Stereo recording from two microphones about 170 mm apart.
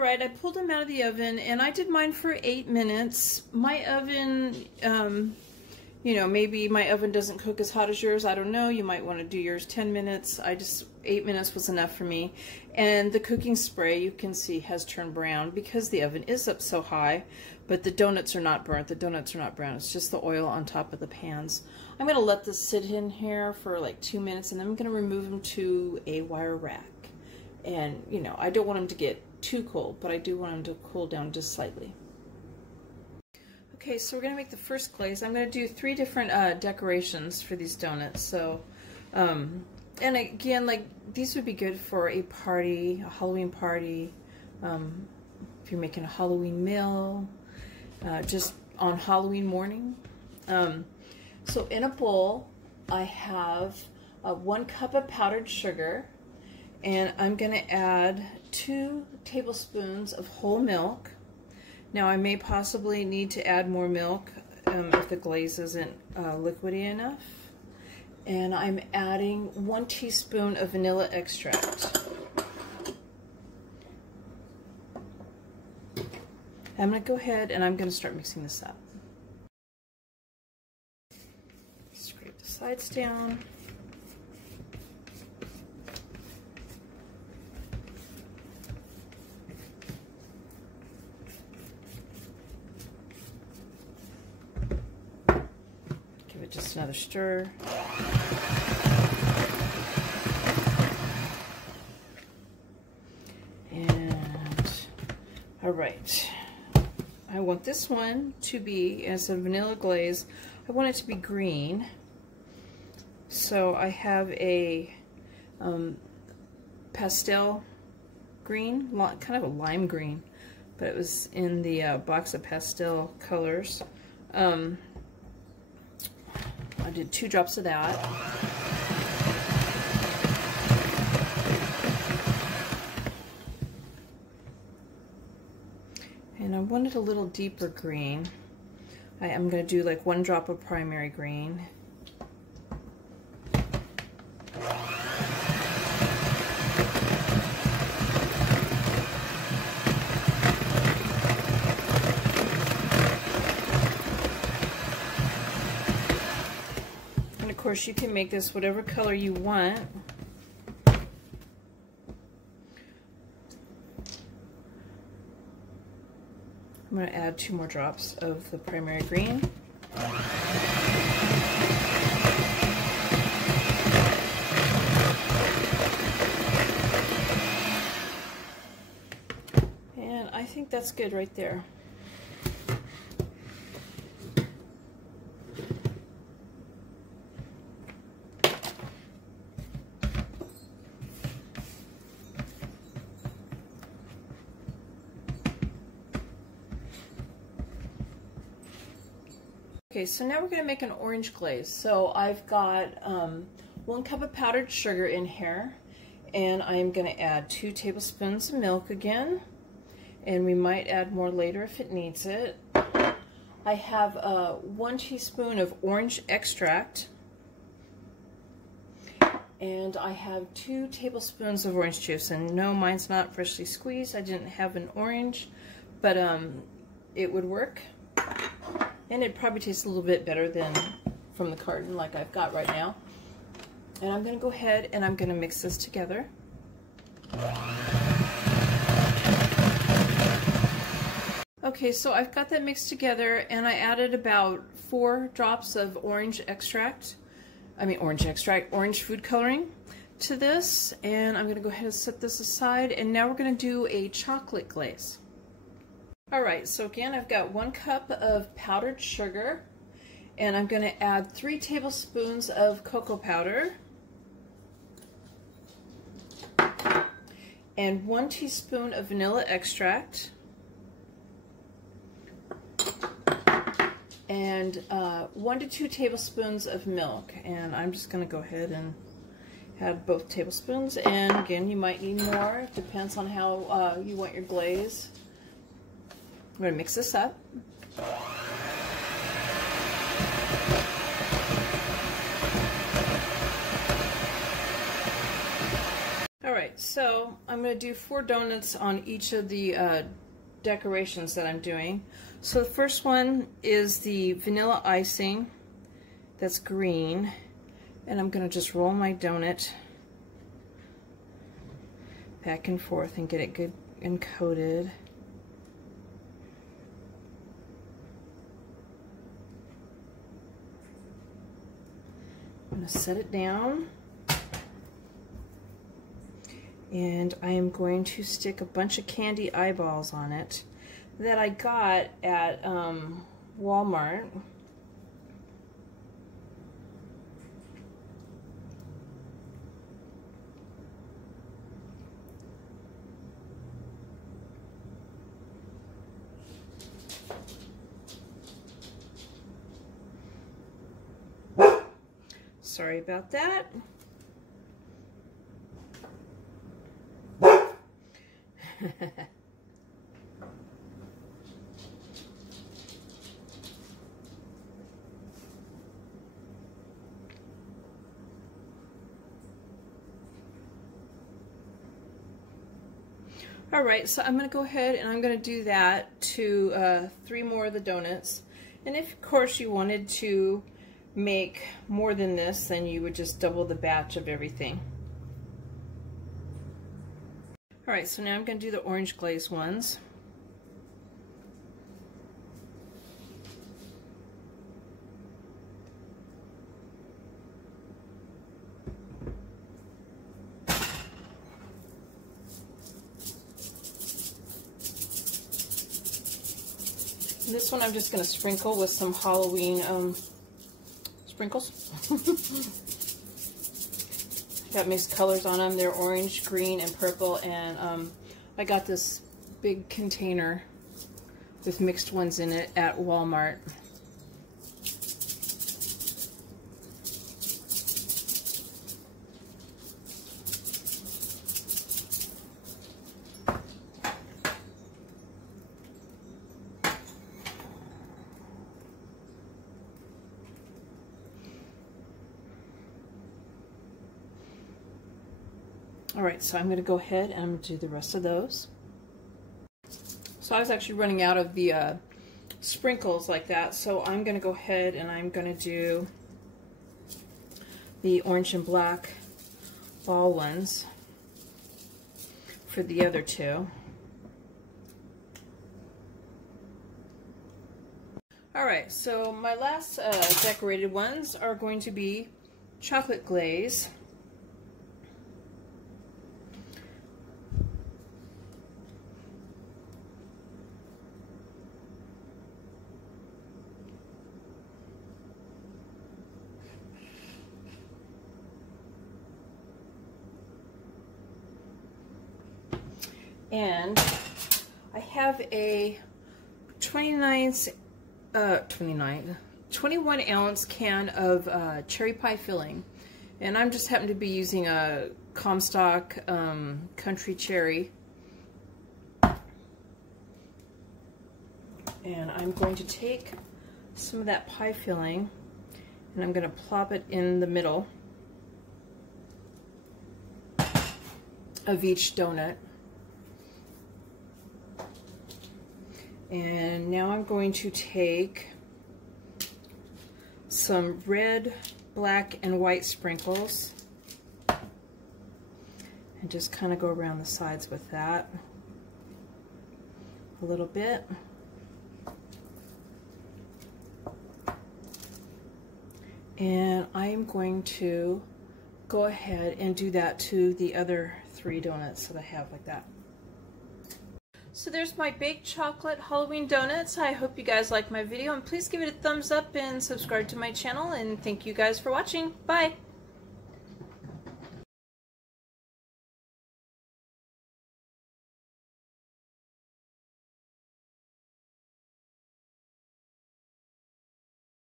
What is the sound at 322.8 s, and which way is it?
Speech, 50° left (ahead or behind).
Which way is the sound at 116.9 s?
60° left (ahead or behind).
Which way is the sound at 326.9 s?
55° left (ahead or behind).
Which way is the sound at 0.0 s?
45° left (ahead or behind).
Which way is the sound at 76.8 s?
50° left (ahead or behind).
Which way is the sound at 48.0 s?
55° left (ahead or behind).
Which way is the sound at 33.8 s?
60° left (ahead or behind).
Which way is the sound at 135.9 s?
60° left (ahead or behind).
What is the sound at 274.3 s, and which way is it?
Speech, 50° left (ahead or behind).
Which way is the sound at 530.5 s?
55° left (ahead or behind).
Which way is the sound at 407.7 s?
30° left (ahead or behind).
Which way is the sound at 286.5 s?
55° left (ahead or behind).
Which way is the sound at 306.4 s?
60° left (ahead or behind).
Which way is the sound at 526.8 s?
50° left (ahead or behind).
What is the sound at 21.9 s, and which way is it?
A woman's voice, 40° left (ahead or behind).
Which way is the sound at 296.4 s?
55° left (ahead or behind).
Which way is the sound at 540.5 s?
50° left (ahead or behind).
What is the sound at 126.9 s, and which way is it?
Speech, 50° left (ahead or behind).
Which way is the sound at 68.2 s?
55° left (ahead or behind).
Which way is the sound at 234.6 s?
55° left (ahead or behind).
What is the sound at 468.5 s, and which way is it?
A woman's voice, 60° left (ahead or behind).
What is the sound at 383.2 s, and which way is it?
Speech, 50° left (ahead or behind).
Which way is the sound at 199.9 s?
60° left (ahead or behind).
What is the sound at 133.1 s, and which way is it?
Music, 5° right (ahead or behind).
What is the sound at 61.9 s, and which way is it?
A woman's voice, 65° left (ahead or behind).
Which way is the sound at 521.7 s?
55° left (ahead or behind).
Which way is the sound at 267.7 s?
55° left (ahead or behind).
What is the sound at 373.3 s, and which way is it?
A woman's voice, 55° left (ahead or behind).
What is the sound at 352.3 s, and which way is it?
Speech, 55° left (ahead or behind).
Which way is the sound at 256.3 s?
60° left (ahead or behind).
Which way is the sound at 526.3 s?
60° left (ahead or behind).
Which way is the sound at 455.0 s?
50° left (ahead or behind).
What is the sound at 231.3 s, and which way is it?
Speech, 35° left (ahead or behind).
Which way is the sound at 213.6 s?
40° left (ahead or behind).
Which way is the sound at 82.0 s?
60° left (ahead or behind).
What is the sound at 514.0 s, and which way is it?
Speech, 45° left (ahead or behind).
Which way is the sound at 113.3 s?
55° left (ahead or behind).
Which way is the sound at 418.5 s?
45° left (ahead or behind).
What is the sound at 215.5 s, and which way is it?
Speech, 50° left (ahead or behind).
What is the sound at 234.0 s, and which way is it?
Speech, 35° left (ahead or behind).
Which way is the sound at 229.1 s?
45° left (ahead or behind).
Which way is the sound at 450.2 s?
45° left (ahead or behind).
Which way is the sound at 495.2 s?
45° left (ahead or behind).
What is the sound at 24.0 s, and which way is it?
Speech, 35° left (ahead or behind).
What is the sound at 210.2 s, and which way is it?
Speech, 55° left (ahead or behind).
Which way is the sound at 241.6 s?
55° left (ahead or behind).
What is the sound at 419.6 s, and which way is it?
Speech, 60° left (ahead or behind).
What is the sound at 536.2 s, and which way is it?
A woman's voice, 55° left (ahead or behind).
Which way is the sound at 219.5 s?
30° left (ahead or behind).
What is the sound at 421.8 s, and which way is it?
Speech, 60° left (ahead or behind).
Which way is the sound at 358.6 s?
55° left (ahead or behind).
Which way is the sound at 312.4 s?
60° left (ahead or behind).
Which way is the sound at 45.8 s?
60° left (ahead or behind).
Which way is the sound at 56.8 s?
55° left (ahead or behind).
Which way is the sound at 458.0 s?
45° left (ahead or behind).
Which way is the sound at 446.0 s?
60° left (ahead or behind).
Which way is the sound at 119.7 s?
60° left (ahead or behind).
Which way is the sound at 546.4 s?
55° left (ahead or behind).